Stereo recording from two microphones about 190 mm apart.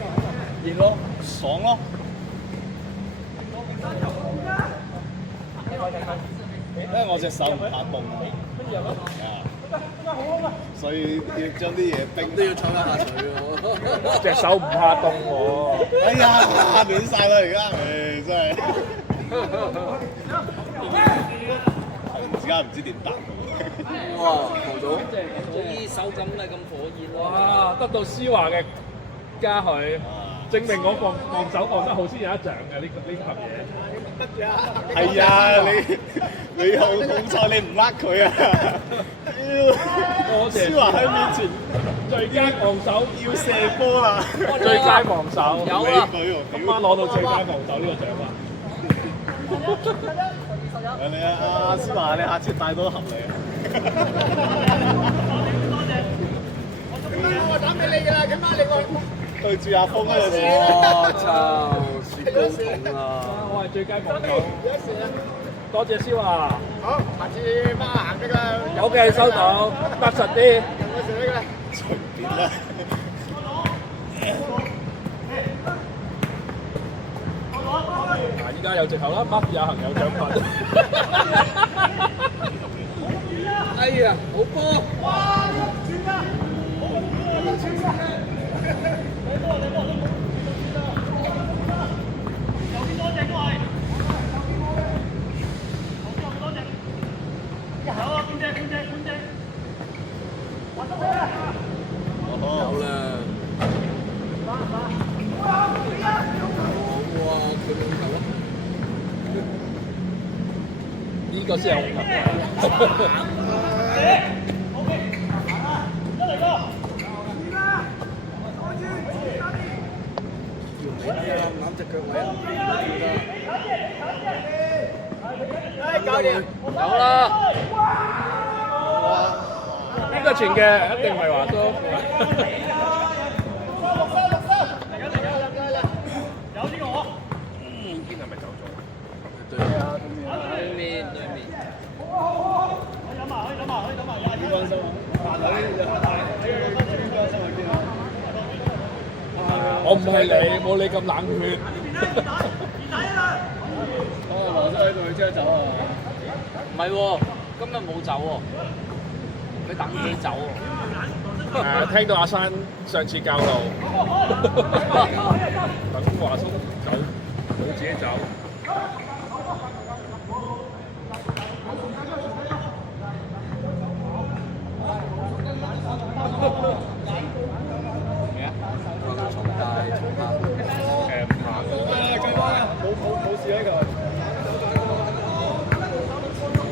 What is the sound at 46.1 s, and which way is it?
Speech, 45° right (ahead or behind).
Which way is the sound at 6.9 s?
40° right (ahead or behind).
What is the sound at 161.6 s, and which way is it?
A man's voice, 20° right (ahead or behind).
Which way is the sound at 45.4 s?
20° right (ahead or behind).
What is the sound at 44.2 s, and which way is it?
Speech, centre (ahead or behind).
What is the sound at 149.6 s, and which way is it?
A man's voice, 25° right (ahead or behind).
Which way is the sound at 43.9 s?
20° left (ahead or behind).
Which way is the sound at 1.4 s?
40° right (ahead or behind).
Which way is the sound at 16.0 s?
50° right (ahead or behind).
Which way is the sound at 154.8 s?
60° right (ahead or behind).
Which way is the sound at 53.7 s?
45° left (ahead or behind).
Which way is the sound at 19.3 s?
Centre (ahead or behind).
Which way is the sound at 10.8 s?
45° right (ahead or behind).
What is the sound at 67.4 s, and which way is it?
Speech, 5° left (ahead or behind).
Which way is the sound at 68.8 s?
15° right (ahead or behind).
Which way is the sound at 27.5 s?
70° left (ahead or behind).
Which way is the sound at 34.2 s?
55° left (ahead or behind).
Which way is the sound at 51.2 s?
40° right (ahead or behind).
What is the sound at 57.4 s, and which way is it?
Speech, 50° left (ahead or behind).